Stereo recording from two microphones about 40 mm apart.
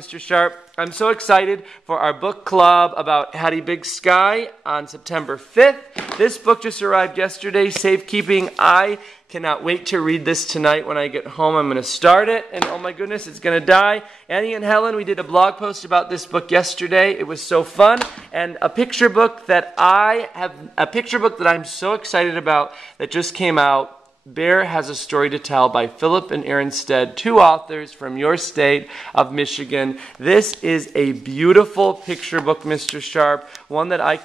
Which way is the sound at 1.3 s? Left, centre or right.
Centre.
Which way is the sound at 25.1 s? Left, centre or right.
Centre.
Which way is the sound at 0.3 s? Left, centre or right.
Centre.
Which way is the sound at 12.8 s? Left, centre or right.
Centre.